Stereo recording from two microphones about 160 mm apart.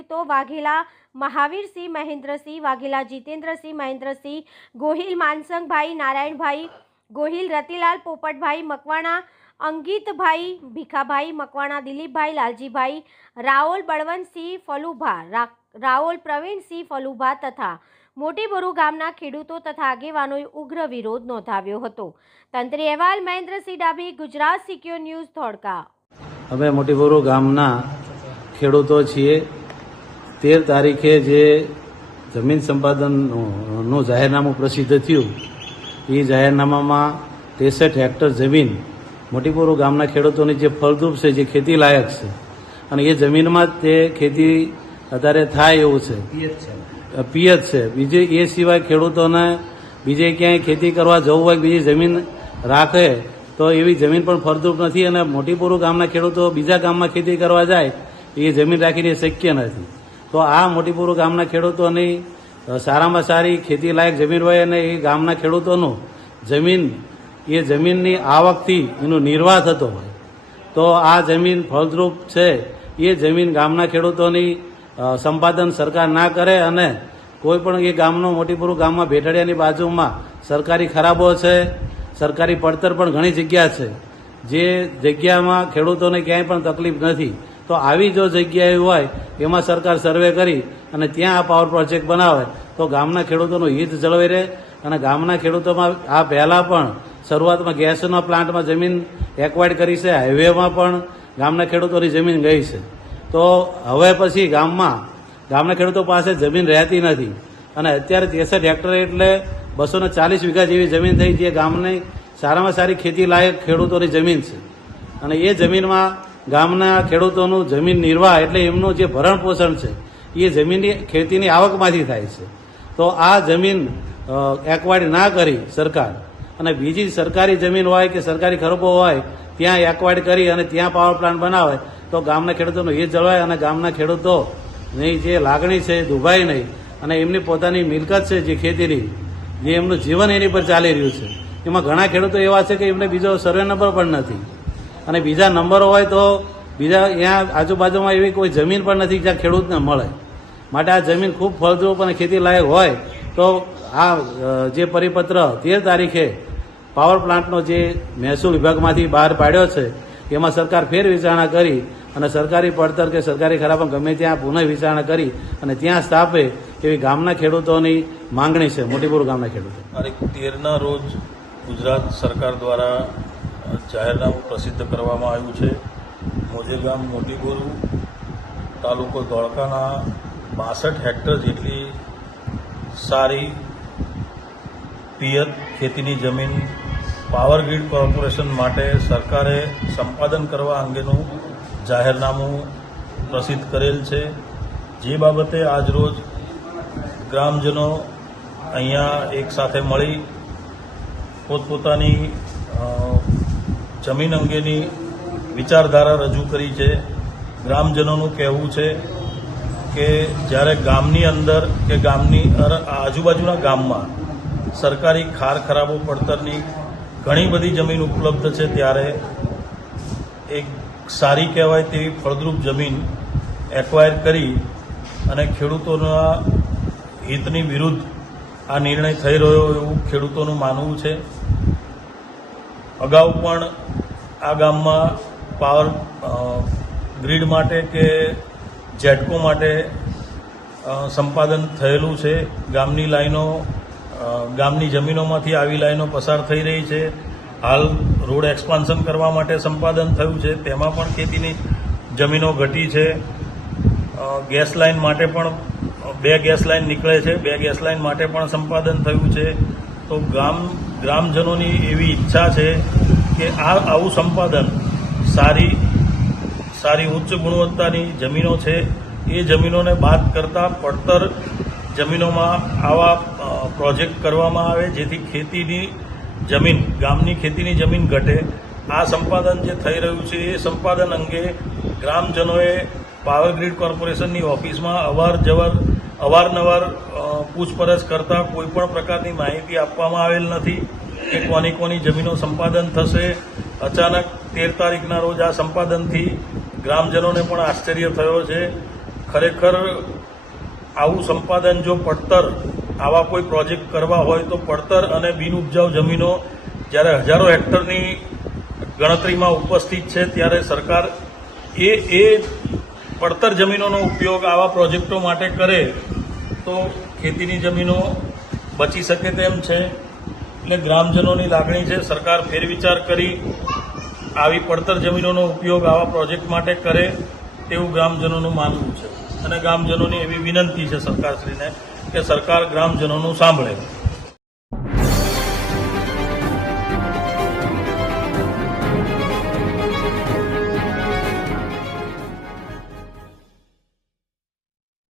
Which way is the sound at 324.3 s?
Centre (ahead or behind).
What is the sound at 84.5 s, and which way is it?
A man's voice, centre (ahead or behind).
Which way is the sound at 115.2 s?
Centre (ahead or behind).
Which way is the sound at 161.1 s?
Centre (ahead or behind).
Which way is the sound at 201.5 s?
10° left (ahead or behind).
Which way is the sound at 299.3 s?
5° left (ahead or behind).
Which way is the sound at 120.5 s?
Centre (ahead or behind).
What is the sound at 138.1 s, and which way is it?
A man's voice, centre (ahead or behind).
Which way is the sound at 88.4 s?
Centre (ahead or behind).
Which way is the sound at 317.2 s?
Centre (ahead or behind).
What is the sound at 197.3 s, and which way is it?
Speech, 5° left (ahead or behind).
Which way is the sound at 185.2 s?
10° left (ahead or behind).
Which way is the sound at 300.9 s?
5° left (ahead or behind).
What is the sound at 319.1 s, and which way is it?
A man's voice, 20° left (ahead or behind).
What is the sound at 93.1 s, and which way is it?
A man's voice, centre (ahead or behind).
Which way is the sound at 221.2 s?
Centre (ahead or behind).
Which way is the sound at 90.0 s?
Centre (ahead or behind).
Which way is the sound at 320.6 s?
40° left (ahead or behind).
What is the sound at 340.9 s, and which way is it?
Music, centre (ahead or behind).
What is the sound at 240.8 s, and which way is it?
A man's voice, centre (ahead or behind).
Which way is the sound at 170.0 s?
Centre (ahead or behind).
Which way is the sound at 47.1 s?
5° left (ahead or behind).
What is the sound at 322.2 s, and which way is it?
A man's voice, 5° left (ahead or behind).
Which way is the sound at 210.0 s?
5° left (ahead or behind).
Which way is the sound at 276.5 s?
5° left (ahead or behind).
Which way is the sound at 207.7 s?
Centre (ahead or behind).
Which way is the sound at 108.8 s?
5° left (ahead or behind).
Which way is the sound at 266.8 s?
5° left (ahead or behind).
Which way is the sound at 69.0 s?
Centre (ahead or behind).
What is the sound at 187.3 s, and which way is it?
A man's voice, 5° left (ahead or behind).